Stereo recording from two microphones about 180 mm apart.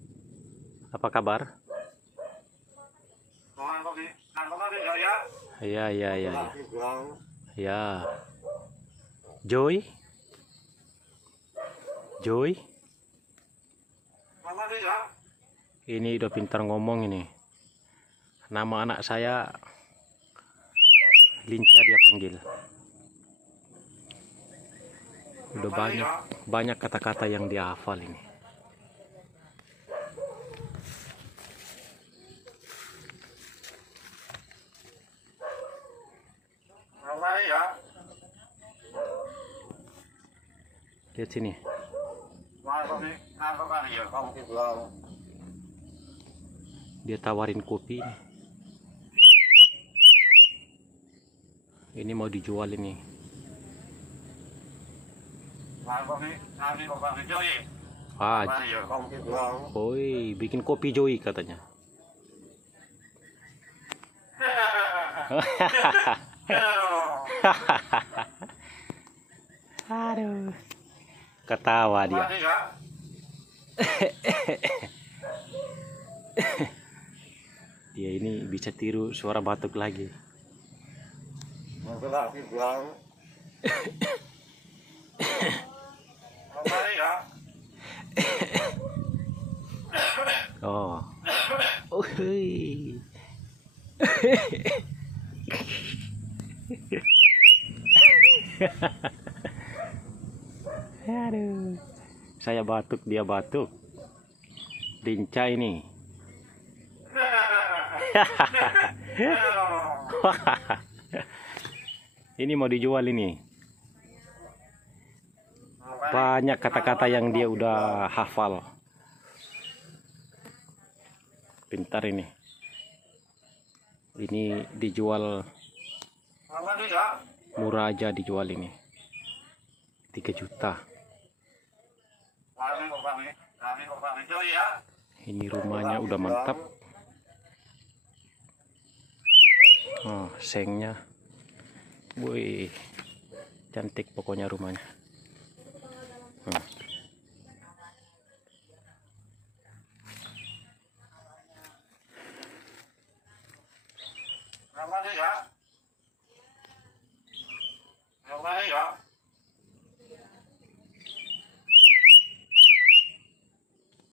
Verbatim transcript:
Apa kabar? Iya, iya, iya. Ya. Joy? Joy? Ini udah pintar ngomong ini. Nama anak saya Linca dia panggil. Udah banyak banyak kata-kata yang dia hafal ini. Lihat sini. Dia tawarin kopi ini. Ini mau dijual ini. Ah, oi, bikin kopi Joy katanya. Aduh, ketawa dia. Dia ini bisa tiru suara batuk lagi. Oh, oh, hey. Aduh, saya batuk dia batuk. Linca ini. Ini mau dijual ini. Banyak kata-kata yang dia udah hafal. Pintar ini. Ini dijual murah aja, dijual ini tiga juta. Ini rumahnya udah mantap. Oh, sengnya, wih, cantik pokoknya rumahnya. Hmm.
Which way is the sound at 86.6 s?
Centre (ahead or behind).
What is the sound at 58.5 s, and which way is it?
A man's voice, 15° right (ahead or behind).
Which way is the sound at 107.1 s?
20° right (ahead or behind).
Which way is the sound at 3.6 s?
10° right (ahead or behind).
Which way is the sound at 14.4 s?
15° right (ahead or behind).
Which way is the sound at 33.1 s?
75° left (ahead or behind).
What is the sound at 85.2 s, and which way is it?
Throat clearing, 5° left (ahead or behind).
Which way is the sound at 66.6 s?
10° right (ahead or behind).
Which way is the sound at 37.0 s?
20° right (ahead or behind).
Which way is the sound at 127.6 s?
10° left (ahead or behind).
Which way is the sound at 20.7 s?
15° right (ahead or behind).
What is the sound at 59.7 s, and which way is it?
Speech, 5° left (ahead or behind).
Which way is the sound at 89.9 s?
10° right (ahead or behind).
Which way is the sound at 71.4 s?
Centre (ahead or behind).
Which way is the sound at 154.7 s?
20° right (ahead or behind).